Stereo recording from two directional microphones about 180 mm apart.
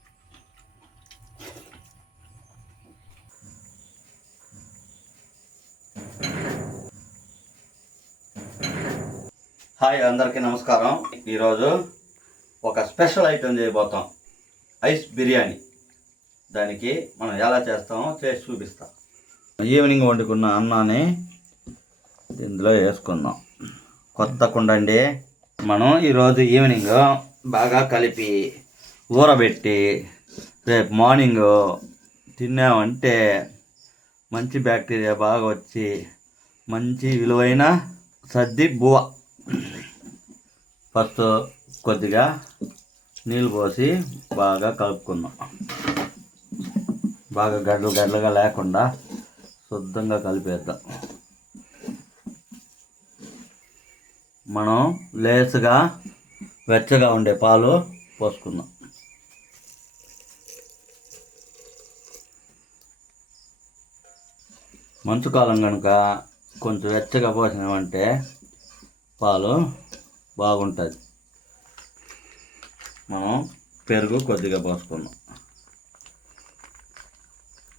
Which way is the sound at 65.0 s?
30° left (ahead or behind).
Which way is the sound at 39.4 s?
Centre (ahead or behind).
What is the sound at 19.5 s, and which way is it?
Speech, 40° left (ahead or behind).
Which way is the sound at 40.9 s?
20° left (ahead or behind).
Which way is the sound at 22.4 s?
30° left (ahead or behind).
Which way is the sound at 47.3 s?
15° left (ahead or behind).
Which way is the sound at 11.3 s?
5° left (ahead or behind).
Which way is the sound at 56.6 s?
45° left (ahead or behind).